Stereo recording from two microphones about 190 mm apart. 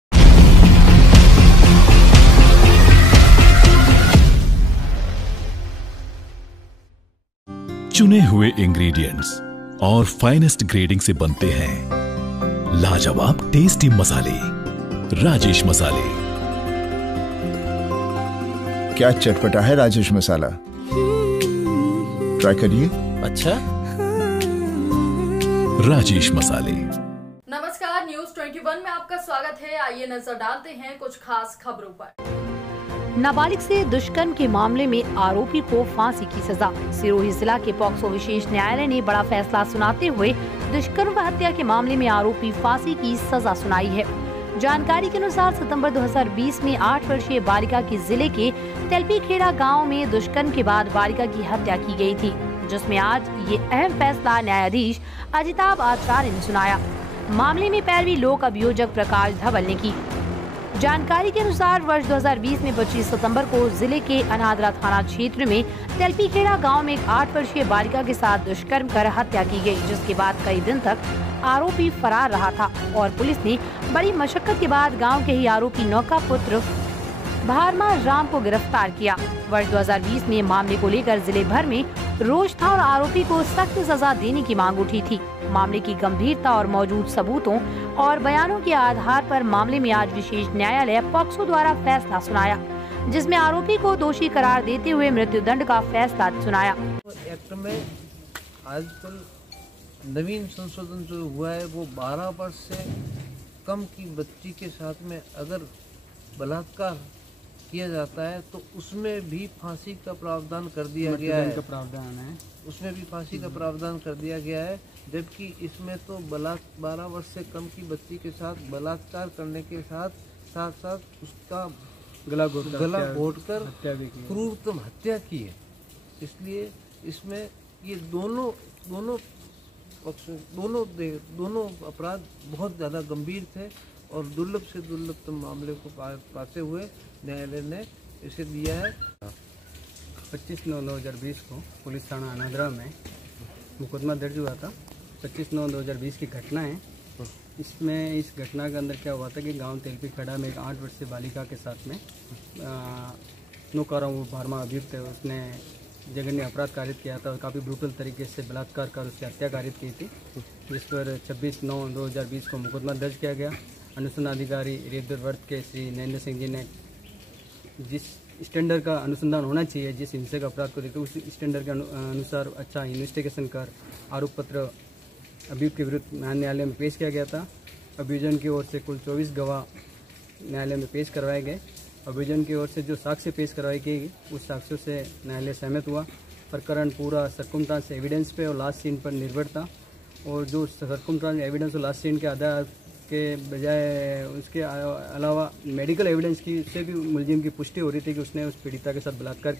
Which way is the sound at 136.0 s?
5° right (ahead or behind).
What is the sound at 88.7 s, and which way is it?
Speech, centre (ahead or behind).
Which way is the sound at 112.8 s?
5° right (ahead or behind).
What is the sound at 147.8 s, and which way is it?
Speech, 10° right (ahead or behind).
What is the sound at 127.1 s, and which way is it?
Speech, 5° right (ahead or behind).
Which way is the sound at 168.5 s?
10° right (ahead or behind).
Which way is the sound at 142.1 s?
15° right (ahead or behind).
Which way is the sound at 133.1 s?
10° right (ahead or behind).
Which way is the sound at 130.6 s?
10° right (ahead or behind).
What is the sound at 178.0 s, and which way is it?
Speech, 10° right (ahead or behind).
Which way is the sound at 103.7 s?
5° right (ahead or behind).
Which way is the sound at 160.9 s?
10° right (ahead or behind).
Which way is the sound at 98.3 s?
5° right (ahead or behind).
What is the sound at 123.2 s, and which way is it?
Speech, 10° right (ahead or behind).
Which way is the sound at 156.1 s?
10° right (ahead or behind).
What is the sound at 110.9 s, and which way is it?
Speech, 10° right (ahead or behind).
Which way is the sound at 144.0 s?
10° right (ahead or behind).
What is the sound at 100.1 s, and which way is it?
Speech, 5° right (ahead or behind).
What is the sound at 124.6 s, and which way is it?
Speech, 5° right (ahead or behind).